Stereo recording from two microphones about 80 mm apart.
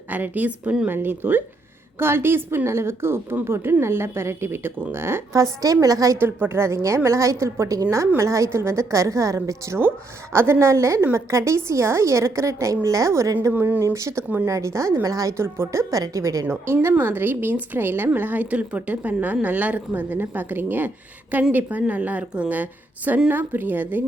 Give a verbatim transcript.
அரை டீஸ்பூன் மல்லித்தூள், கால் டீஸ்பூன் அளவுக்கு உப்பும் போட்டு நல்லா பரட்டி விட்டுக்கோங்க. ஃபஸ்ட்டே மிளகாய்த்தூள் போட்டுறாதீங்க. மிளகாய்த்தூள் போட்டிங்கன்னா மிளகாய்த்தூள் வந்து கருக ஆரம்பிச்சிரும். அதனால் நம்ம கடைசியாக இறக்குற டைமில் ஒரு ரெண்டு மூணு நிமிஷத்துக்கு முன்னாடி தான் இந்த மிளகாய்த்தூள் போட்டு பரட்டி விடணும். இந்த மாதிரி பீன்ஸ் ஃப்ரையில் மிளகாய்த்தூள் போட்டு பண்ணால் நல்லா இருக்குமா தானே பார்க்குறீங்க? கண்டிப்பாக நல்லா இருக்குங்க. சொன்னால் புரியாது.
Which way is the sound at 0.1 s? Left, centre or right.
Right.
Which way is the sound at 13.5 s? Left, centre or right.
Right.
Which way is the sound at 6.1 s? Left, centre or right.
Right.